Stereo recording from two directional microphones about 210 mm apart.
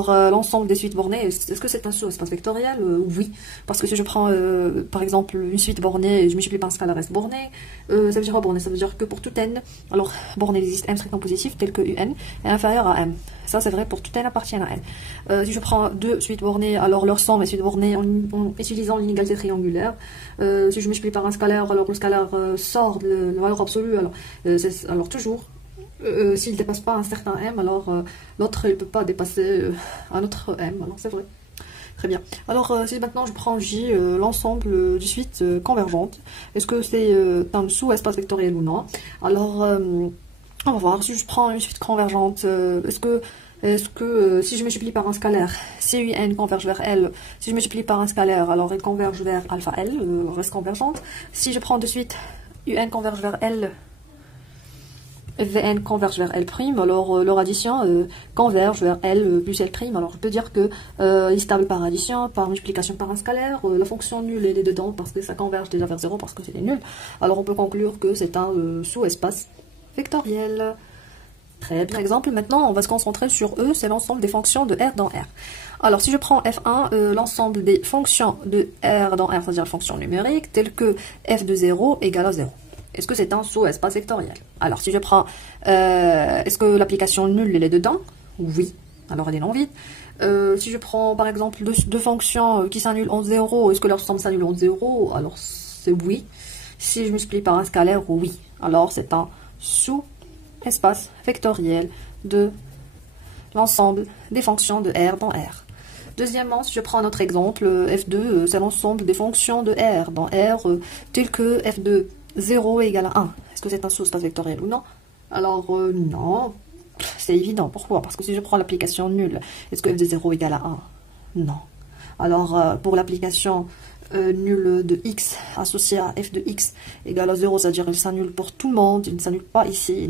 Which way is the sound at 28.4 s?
45° right (ahead or behind).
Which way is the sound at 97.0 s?
45° right (ahead or behind).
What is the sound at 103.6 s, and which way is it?
Speech, 40° right (ahead or behind).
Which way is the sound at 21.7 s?
45° right (ahead or behind).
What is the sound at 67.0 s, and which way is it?
Speech, 40° right (ahead or behind).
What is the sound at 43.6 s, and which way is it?
Speech, 35° right (ahead or behind).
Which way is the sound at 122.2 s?
40° right (ahead or behind).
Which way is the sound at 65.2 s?
35° right (ahead or behind).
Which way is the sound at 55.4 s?
25° right (ahead or behind).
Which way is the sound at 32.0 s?
35° right (ahead or behind).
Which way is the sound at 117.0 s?
35° right (ahead or behind).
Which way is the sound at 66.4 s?
20° right (ahead or behind).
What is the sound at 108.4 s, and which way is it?
Speech, 40° right (ahead or behind).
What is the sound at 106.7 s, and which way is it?
Speech, 45° right (ahead or behind).